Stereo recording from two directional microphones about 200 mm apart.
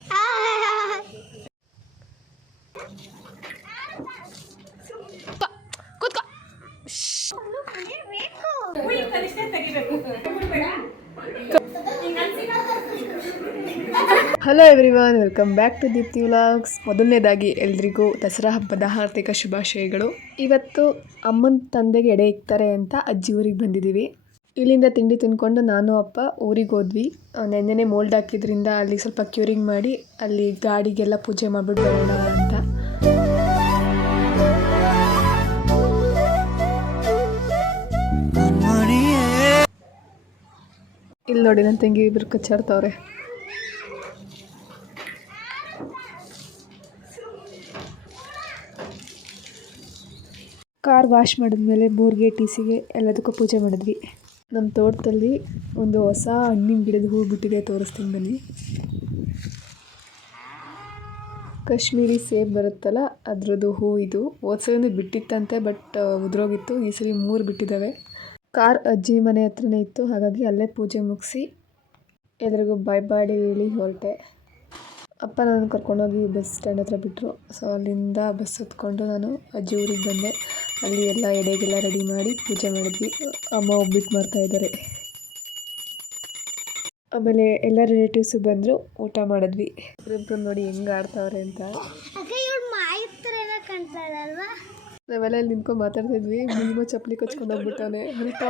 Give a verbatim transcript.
Hello everyone, welcome back to Deepti vlogs. ಮೊದಲನೇದಾಗಿ ಎಲ್ರಿಗೂ ದಸರಾ ಹಬ್ಬದ ಹಾರ್ದಿಕ ಶುಭಾಶಯಗಳು. ಇವತ್ತು ಅಮ್ಮನ ತಂದೆಗೆ ಎಡೆ ಇಕ್ತಾರೆ ಅಂತ ಅಜ್ಜಿ ಊರಿಗೆ ಬಂದಿದ್ದೀವಿ. ಇಲ್ಲಿಂದ ತಿಂಡಿ ತಿಂದ್ಕೊಂಡು ನಾನು ಅಪ್ಪ ಊರಿಗೆ ಹೋದ್ವಿ. ನೆನ್ನೆನೇ ಮೋಲ್ಡ್ ಹಾಕಿದ್ರಿಂದ ಅಲ್ಲಿ ಸ್ವಲ್ಪ ಕ್ಯೂರಿಂಗ್ ಮಾಡಿ ಅಲ್ಲಿ ಗಾಡಿಗೆಲ್ಲ ಪೂಜೆ ಮಾಡಿಬಿಟ್ಟು ಬರೋಣ ಅಂತ. ಇಲ್ಲಿ ನೋಡಿ ನನ್ನ ತಂಗಿ ಇಬ್ಬರು ಕಚ್ಚಾಡ್ತವ್ರೆ. ಕಾರ್ ವಾಶ್ ಮಾಡಿದ್ಮೇಲೆ ಬೋರ್ಗೆ ಟಿ ಸಿಗೆ ಎಲ್ಲದಕ್ಕೂ ಪೂಜೆ ಮಾಡಿದ್ವಿ. ನಮ್ಮ ತೋಟದಲ್ಲಿ ಒಂದು ಹೊಸ ಹಣ್ಣಿನ ಗಿಡದ ಹೂ ಬಿಟ್ಟಿದೆ, ತೋರಿಸ್ತೀನಿ ಬನ್ನಿ. ಕಾಶ್ಮೀರಿ ಸೇಬ್ ಬರುತ್ತಲ್ಲ ಅದರದ್ದು ಹೂ ಇದು. ಹೋದ್ಸಲಿಂದ ಬಿಟ್ಟಿತ್ತಂತೆ, ಬಟ್ ಉದುರೋಗಿತ್ತು. ಈ ಸಲ ಮೂರು ಬಿಟ್ಟಿದ್ದಾವೆ. ಕಾರ್ ಅಜ್ಜಿ ಮನೆ ಹತ್ರನೇ ಇತ್ತು, ಹಾಗಾಗಿ ಅಲ್ಲೇ ಪೂಜೆ ಮುಗಿಸಿ ಎಲ್ರಿಗೂ ಬಾಯ್ ಬಾಡಿ ಹೇಳಿ ಹೊರಟೆ. ಅಪ್ಪ ನಾನು ಕರ್ಕೊಂಡೋಗಿ ಬಸ್ ಸ್ಟ್ಯಾಂಡ್ ಹತ್ರ ಬಿಟ್ಟರು. ಸೊ ಅಲ್ಲಿಂದ ಬಸ್ ಹತ್ಕೊಂಡು ನಾನು ಅಜ್ಜಿ ಊರಿಗೆ ಬಂದೆ. ಅಲ್ಲಿ ಎಲ್ಲ ಎಡೆಗೆಲ್ಲ ರೆಡಿ ಮಾಡಿ ಪೂಜೆ ಮಾಡಿದ್ವಿ. ಅಮ್ಮ ಒಬ್ಬಿಟ್ಟು ಮಾಡ್ತಾಯಿದ್ದಾರೆ. ಆಮೇಲೆ ಎಲ್ಲ ರಿಲೇಟಿವ್ಸು ಬಂದರು, ಊಟ ಮಾಡಿದ್ವಿ. ಇಬ್ಬರು ನೋಡಿ ಹೆಂಗೆ ಆಡ್ತಾವ್ರೆ ಅಂತ. ನಾವೆಲ್ಲ ಇಲ್ಲಿ ನಿಂತ್ಕೊಂಡು ಮಾತಾಡ್ತಿದ್ವಿ. ಮಿನಿಮೋ ಚಪ್ಪಲಿ ಕಚ್ಕೊಂಡು ಹೋಗ್ಬಿಟ್ಟವನೆ.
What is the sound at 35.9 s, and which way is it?
Music, centre (ahead or behind).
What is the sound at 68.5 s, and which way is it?
A woman's voice, 45° left (ahead or behind).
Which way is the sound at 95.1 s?
45° left (ahead or behind).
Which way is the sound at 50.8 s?
50° left (ahead or behind).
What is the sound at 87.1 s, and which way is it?
Speech, 45° left (ahead or behind).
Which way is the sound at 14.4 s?
40° left (ahead or behind).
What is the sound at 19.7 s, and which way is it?
Speech, 30° left (ahead or behind).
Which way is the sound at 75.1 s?
40° left (ahead or behind).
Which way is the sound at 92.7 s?
10° right (ahead or behind).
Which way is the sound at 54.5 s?
35° left (ahead or behind).